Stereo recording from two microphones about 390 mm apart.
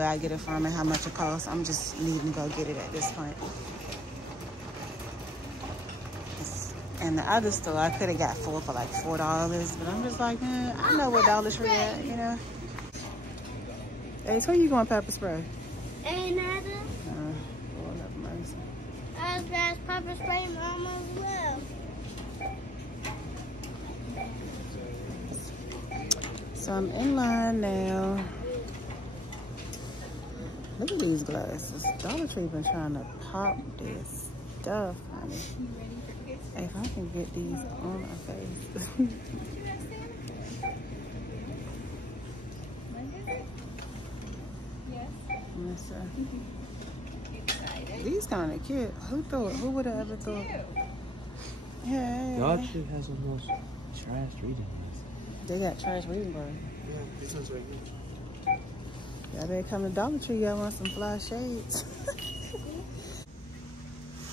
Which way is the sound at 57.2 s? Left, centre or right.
Centre.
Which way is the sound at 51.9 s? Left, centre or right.
Centre.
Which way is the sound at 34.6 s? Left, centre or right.
Centre.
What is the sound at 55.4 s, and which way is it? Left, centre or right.
Speech, centre.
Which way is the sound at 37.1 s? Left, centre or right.
Centre.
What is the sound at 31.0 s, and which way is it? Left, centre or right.
Speech, centre.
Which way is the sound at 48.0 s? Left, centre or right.
Centre.